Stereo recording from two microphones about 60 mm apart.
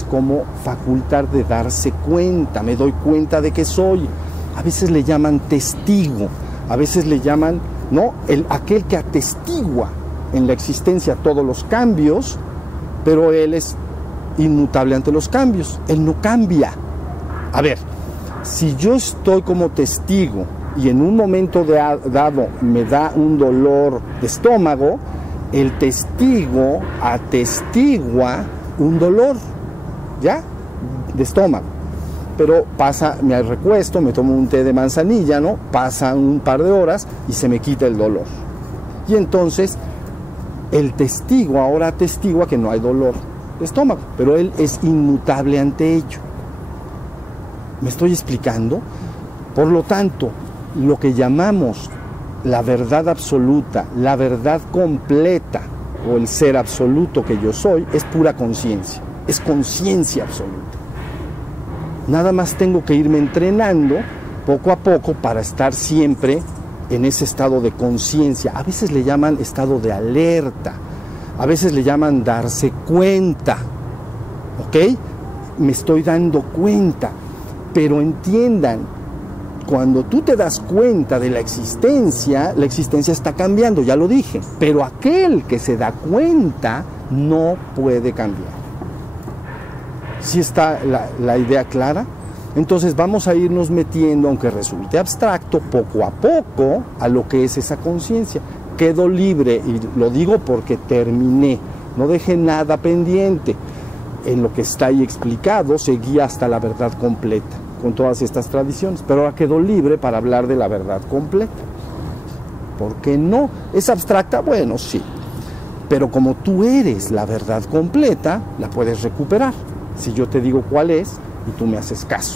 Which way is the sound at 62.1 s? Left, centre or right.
Centre.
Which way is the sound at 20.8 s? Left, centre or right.
Centre.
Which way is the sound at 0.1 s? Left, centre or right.
Centre.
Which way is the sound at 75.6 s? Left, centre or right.
Centre.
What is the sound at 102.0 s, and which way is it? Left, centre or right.
Speech, centre.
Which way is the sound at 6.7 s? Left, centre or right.
Centre.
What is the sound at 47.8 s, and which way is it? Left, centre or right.
A man's voice, centre.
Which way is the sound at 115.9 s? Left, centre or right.
Centre.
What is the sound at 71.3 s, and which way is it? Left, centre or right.
Speech, centre.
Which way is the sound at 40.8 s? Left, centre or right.
Centre.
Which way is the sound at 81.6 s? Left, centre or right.
Centre.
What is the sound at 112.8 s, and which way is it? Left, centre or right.
Speech, centre.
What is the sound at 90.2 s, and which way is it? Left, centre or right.
Speech, centre.